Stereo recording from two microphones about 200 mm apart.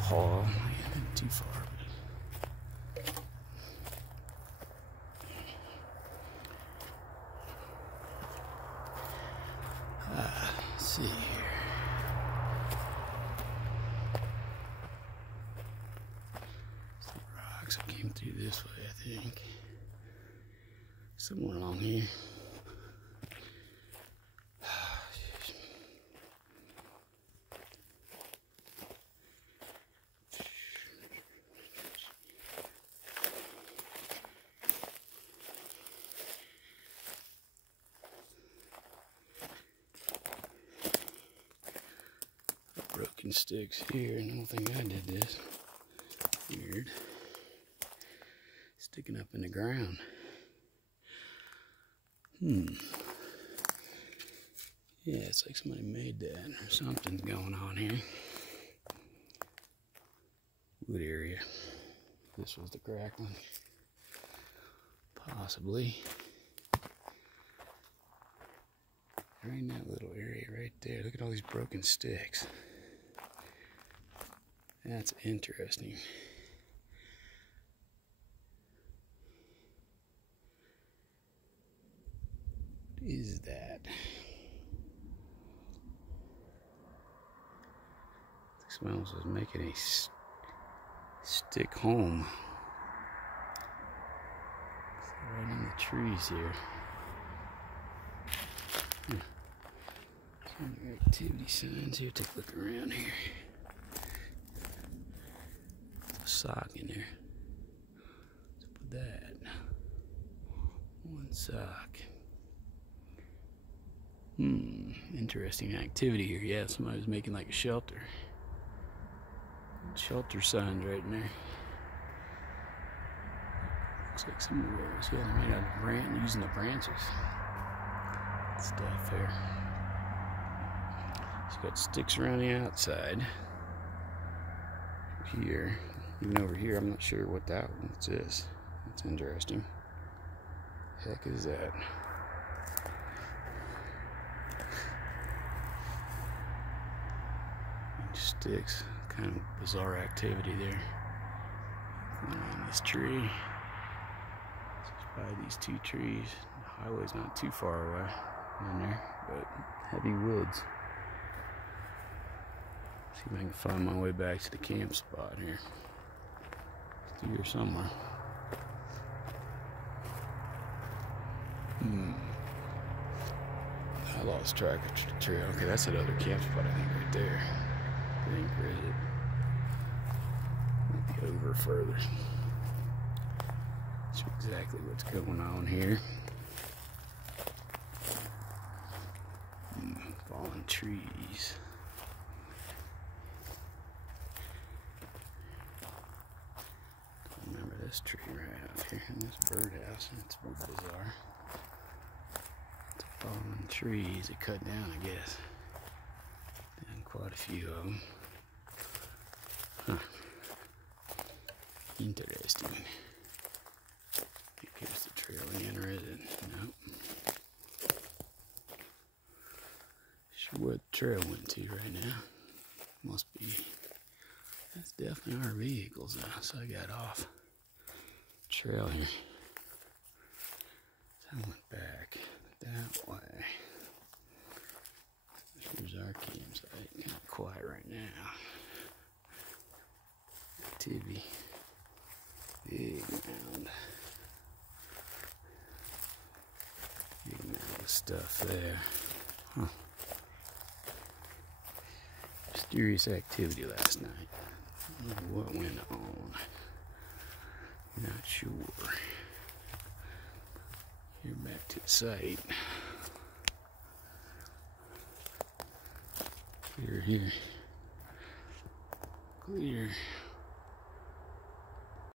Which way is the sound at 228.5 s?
25° right (ahead or behind).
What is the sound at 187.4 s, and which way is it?
Walk, 5° right (ahead or behind).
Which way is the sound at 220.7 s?
20° right (ahead or behind).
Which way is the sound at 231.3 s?
10° right (ahead or behind).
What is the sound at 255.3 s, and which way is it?
Speech, 10° right (ahead or behind).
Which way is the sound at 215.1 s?
15° right (ahead or behind).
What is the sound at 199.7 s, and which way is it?
Speech, 5° right (ahead or behind).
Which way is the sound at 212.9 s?
Centre (ahead or behind).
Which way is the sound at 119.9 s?
10° right (ahead or behind).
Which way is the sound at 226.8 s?
5° right (ahead or behind).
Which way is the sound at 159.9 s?
10° left (ahead or behind).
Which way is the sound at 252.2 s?
5° left (ahead or behind).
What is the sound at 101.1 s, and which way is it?
Speech, 30° right (ahead or behind).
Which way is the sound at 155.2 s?
5° right (ahead or behind).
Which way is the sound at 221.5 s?
25° right (ahead or behind).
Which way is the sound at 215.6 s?
5° right (ahead or behind).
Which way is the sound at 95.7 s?
10° right (ahead or behind).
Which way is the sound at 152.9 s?
5° right (ahead or behind).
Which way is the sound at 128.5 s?
Centre (ahead or behind).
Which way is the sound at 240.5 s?
10° right (ahead or behind).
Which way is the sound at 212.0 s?
25° right (ahead or behind).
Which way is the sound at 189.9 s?
5° right (ahead or behind).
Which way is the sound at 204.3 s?
15° right (ahead or behind).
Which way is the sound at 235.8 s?
30° right (ahead or behind).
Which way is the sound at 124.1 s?
65° right (ahead or behind).